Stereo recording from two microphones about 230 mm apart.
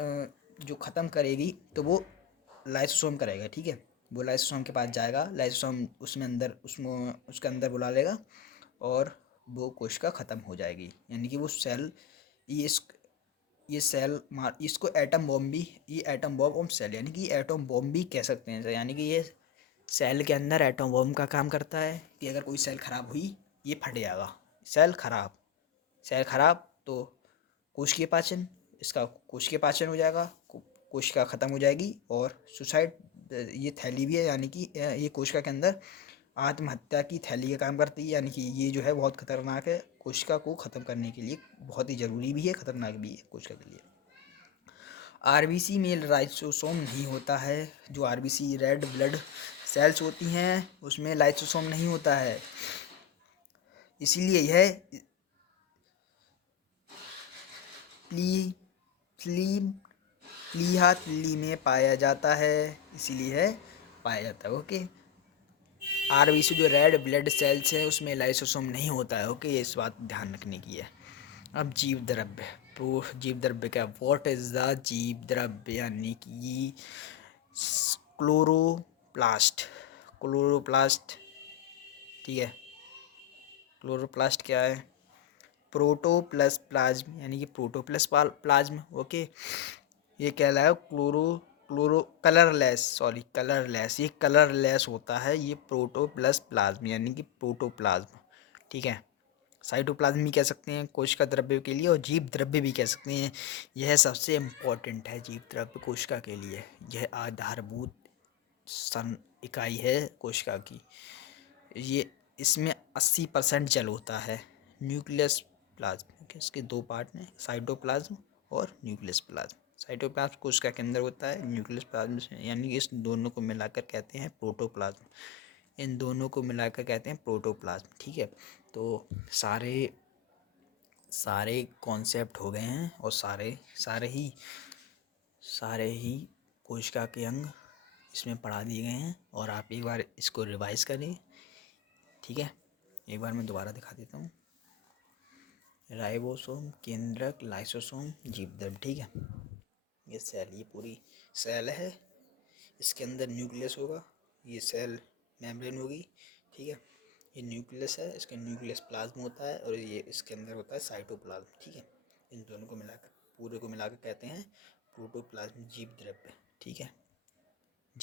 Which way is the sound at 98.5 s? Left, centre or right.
Left.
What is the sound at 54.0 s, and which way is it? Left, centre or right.
Speech, left.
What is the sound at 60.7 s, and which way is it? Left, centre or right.
Speech, left.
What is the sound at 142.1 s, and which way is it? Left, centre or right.
Speech, left.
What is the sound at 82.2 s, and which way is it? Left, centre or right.
Speech, left.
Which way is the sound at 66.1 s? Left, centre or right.
Left.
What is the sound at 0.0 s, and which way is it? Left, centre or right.
Speech, left.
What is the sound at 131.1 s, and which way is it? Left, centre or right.
Speech, left.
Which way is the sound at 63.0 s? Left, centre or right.
Left.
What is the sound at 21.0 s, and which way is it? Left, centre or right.
Speech, left.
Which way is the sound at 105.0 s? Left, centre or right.
Left.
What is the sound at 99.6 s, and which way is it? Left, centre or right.
Speech, left.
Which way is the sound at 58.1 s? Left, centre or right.
Left.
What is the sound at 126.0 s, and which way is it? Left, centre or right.
Speech, left.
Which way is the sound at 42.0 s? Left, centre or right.
Left.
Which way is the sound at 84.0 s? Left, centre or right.
Left.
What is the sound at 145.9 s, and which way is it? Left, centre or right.
Speech, left.